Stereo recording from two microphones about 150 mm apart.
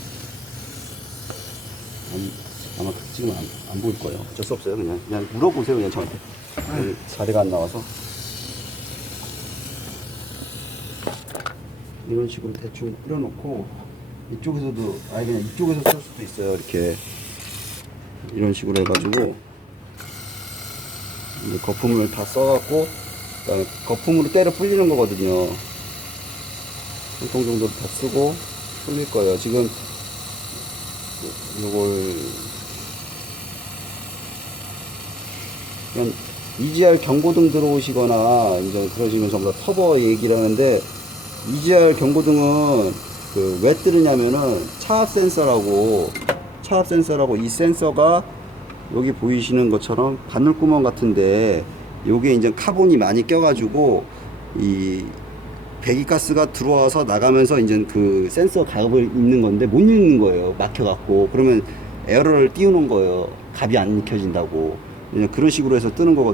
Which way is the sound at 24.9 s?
45° right (ahead or behind).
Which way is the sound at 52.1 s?
55° right (ahead or behind).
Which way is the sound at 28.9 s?
35° right (ahead or behind).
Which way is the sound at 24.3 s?
35° right (ahead or behind).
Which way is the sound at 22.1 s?
50° right (ahead or behind).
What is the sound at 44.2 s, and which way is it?
Speech, 40° right (ahead or behind).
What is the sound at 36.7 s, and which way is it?
Speech, 35° right (ahead or behind).